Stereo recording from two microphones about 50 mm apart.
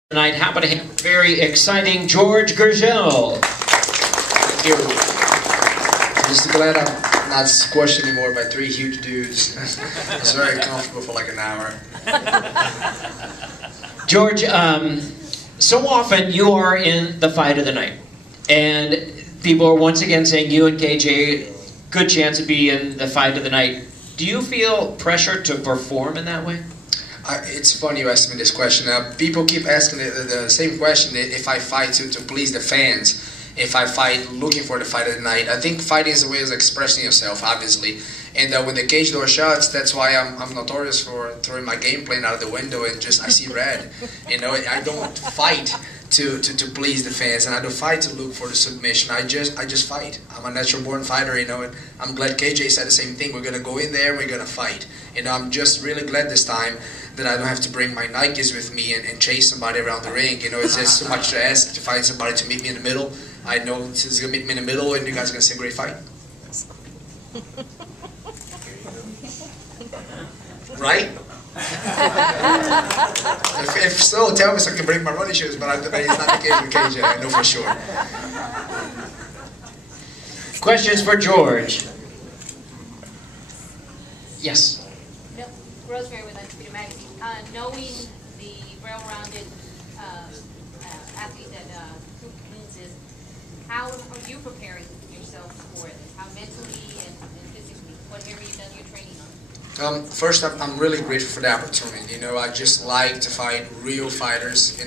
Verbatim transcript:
Tonight, happy to have very exciting George Gurgel. Thank you. I'm just glad I'm not squished anymore by three huge dudes. I was very comfortable for like an hour. George, um, so often you are in the fight of the night, and people are once again saying you and K J, good chance to be in the fight of the night. Do you feel pressure to perform in that way? Uh, it's funny you asked me this question. Uh, people keep asking the, the, the same question, if I fight to, to please the fans, if I fight looking for the fight of the night. I think fighting is a way of expressing yourself, obviously. And uh, when the cage door shuts, that's why I'm, I'm notorious for throwing my game plan out of the window and just, I see red. You know, I don't fight to, to, to please the fans, and I don't fight to look for the submission. I just I just fight. I'm a natural born fighter, you know, and I'm glad K J said the same thing. We're going to go in there and we're going to fight. You know, I'm just really glad this time that I don't have to bring my Nikes with me and, and chase somebody around the ring. You know, it's just so much to ask to find somebody to meet me in the middle. I know this is going to meet me in the middle, and you guys are going to see a great fight. Right? if, if so, tell me so I can bring my running shoes, but I, it's not the case with K J, I know for sure. Questions for George? Yes? No, Rosemary with Undisputed Magazine. Uh, knowing the well-rounded uh, uh, athlete that uh, Means is, how are you preparing yourself for it? How mentally and, and physically? What have you done your training on? Um, first, I'm really grateful for the opportunity. You know, I just like to fight real fighters. You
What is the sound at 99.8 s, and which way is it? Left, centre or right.
A woman's voice, centre.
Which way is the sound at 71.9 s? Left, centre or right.
Left.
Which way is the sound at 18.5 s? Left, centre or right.
Centre.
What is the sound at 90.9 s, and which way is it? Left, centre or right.
Vehicle, left.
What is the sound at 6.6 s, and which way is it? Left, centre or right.
A man's voice, centre.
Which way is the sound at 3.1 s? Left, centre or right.
Centre.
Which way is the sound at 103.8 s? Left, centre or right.
Centre.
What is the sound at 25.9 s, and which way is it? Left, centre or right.
A man's voice, centre.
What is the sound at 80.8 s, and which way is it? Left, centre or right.
A man's voice, centre.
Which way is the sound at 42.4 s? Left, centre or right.
Centre.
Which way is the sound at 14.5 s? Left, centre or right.
Centre.